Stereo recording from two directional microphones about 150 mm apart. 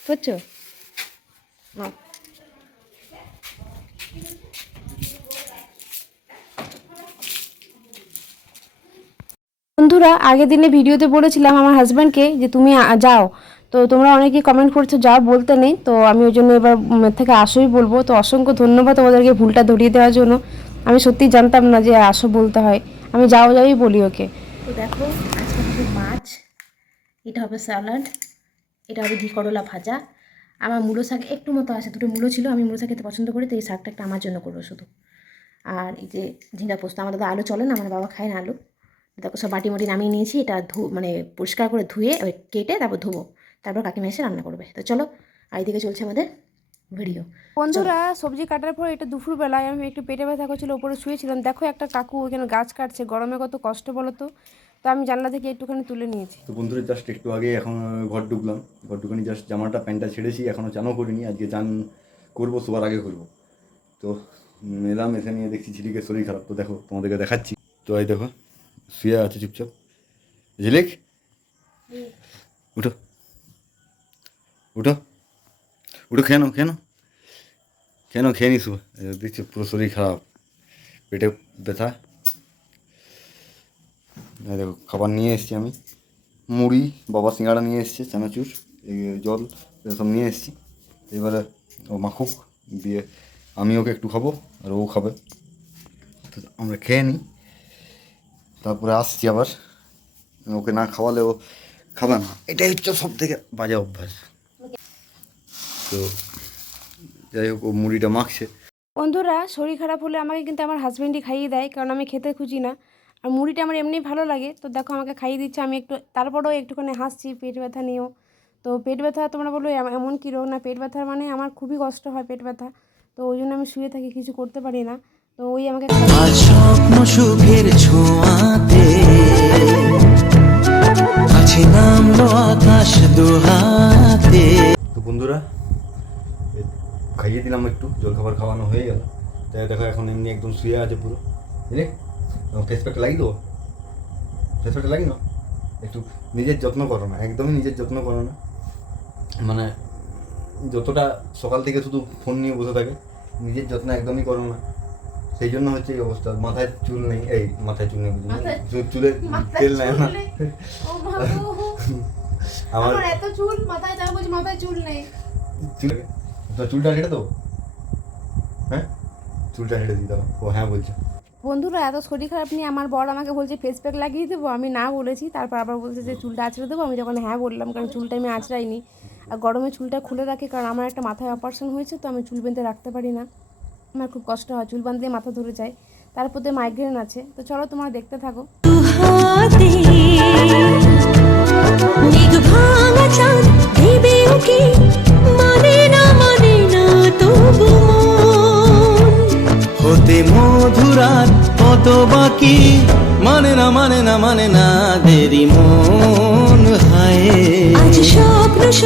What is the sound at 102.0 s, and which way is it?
Speech, 15° right (ahead or behind).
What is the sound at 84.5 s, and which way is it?
Speech, centre (ahead or behind).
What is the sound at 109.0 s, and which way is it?
Speech, 10° left (ahead or behind).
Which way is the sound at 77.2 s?
Centre (ahead or behind).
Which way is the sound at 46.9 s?
20° right (ahead or behind).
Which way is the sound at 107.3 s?
Centre (ahead or behind).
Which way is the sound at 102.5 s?
35° right (ahead or behind).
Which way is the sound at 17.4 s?
5° right (ahead or behind).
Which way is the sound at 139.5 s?
35° right (ahead or behind).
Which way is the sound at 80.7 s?
Centre (ahead or behind).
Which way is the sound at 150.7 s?
35° right (ahead or behind).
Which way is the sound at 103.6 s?
5° right (ahead or behind).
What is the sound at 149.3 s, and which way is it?
Speech, 30° right (ahead or behind).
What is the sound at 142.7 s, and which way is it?
Speech, 30° right (ahead or behind).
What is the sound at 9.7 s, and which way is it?
Speech, 10° left (ahead or behind).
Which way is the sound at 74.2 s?
Centre (ahead or behind).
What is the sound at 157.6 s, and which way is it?
A man's voice, 25° right (ahead or behind).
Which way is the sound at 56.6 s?
10° right (ahead or behind).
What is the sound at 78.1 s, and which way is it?
Speech, 5° right (ahead or behind).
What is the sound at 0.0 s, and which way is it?
Speech, 10° right (ahead or behind).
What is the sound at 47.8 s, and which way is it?
A woman's voice, 15° left (ahead or behind).